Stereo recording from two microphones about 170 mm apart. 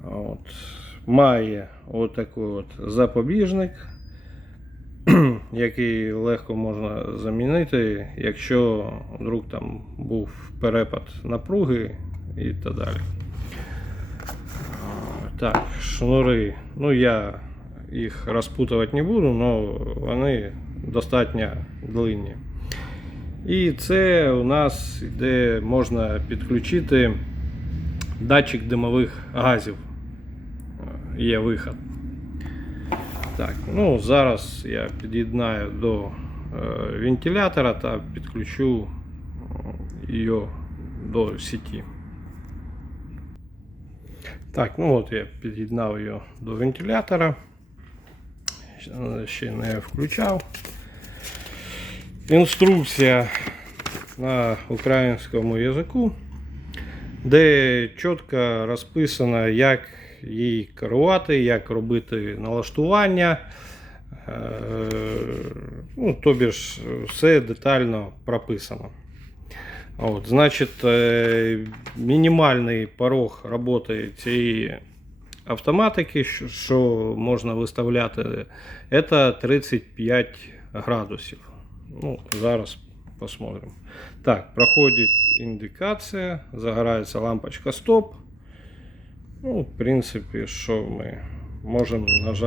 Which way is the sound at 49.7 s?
20° left (ahead or behind).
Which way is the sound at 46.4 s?
5° left (ahead or behind).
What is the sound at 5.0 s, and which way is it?
Speech, centre (ahead or behind).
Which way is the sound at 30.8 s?
Centre (ahead or behind).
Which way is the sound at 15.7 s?
5° right (ahead or behind).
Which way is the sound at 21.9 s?
Centre (ahead or behind).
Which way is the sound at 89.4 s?
Centre (ahead or behind).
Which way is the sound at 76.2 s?
15° left (ahead or behind).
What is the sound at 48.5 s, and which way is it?
Speech, centre (ahead or behind).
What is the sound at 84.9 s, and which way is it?
Speech, 30° right (ahead or behind).